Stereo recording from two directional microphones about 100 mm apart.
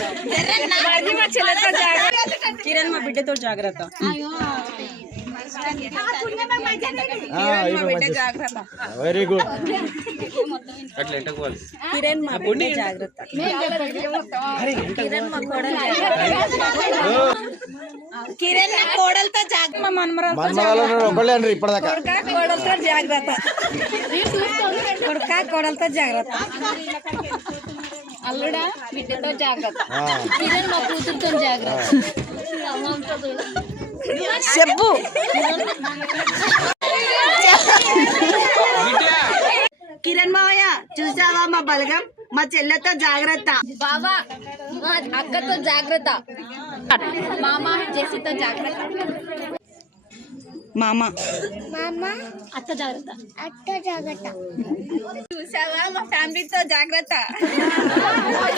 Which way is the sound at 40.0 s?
30° left (ahead or behind).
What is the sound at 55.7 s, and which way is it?
A woman's voice, 30° left (ahead or behind).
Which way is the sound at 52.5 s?
10° left (ahead or behind).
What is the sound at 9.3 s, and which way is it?
Speech, 20° left (ahead or behind).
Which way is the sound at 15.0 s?
25° left (ahead or behind).